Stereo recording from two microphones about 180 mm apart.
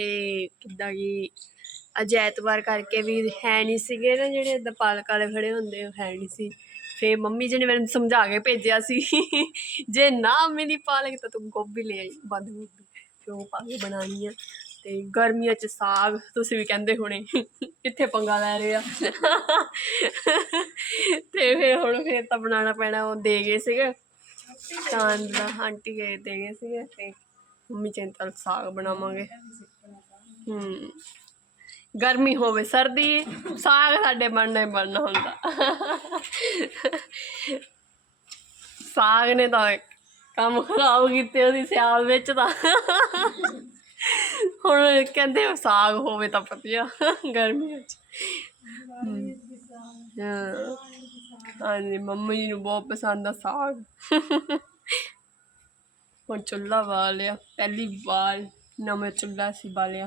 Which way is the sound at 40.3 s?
5° right (ahead or behind).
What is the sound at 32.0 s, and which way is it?
Speech, 10° right (ahead or behind).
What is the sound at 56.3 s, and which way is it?
Speech, 5° right (ahead or behind).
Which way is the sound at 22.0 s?
20° right (ahead or behind).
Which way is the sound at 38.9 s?
15° right (ahead or behind).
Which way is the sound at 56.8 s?
20° right (ahead or behind).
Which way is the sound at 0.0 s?
5° right (ahead or behind).